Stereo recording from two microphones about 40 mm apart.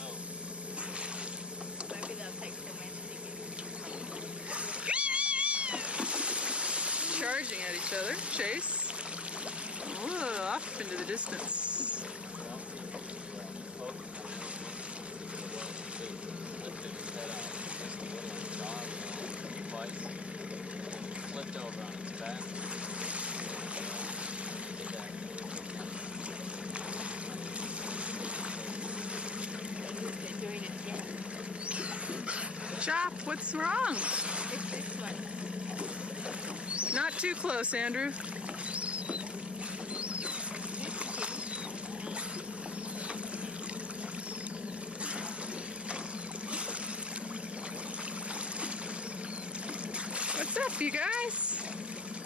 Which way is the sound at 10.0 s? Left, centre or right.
Right.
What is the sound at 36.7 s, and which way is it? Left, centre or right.
Speech, right.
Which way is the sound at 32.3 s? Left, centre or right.
Right.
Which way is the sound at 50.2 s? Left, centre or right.
Right.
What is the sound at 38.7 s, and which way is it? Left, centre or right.
Rodents, right.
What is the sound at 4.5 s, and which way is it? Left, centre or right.
Cat, right.